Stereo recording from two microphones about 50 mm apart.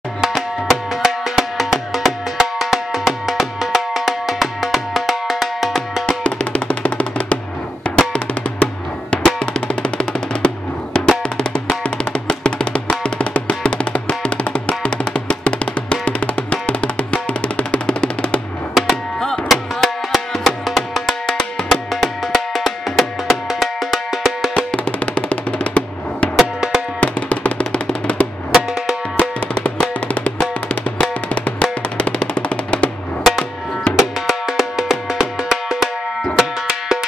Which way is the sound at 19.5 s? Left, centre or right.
Centre.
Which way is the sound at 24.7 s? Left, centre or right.
Left.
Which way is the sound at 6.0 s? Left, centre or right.
Left.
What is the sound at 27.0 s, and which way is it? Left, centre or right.
Drum, left.